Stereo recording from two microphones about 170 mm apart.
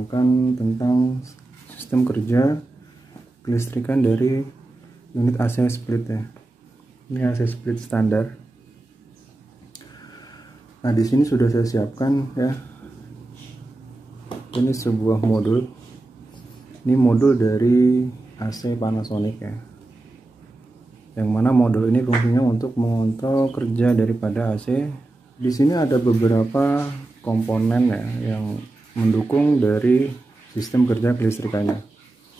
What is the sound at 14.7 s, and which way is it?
Speech, 20° left (ahead or behind).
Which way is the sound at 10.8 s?
20° left (ahead or behind).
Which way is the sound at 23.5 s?
5° left (ahead or behind).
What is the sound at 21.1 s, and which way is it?
Speech, 10° left (ahead or behind).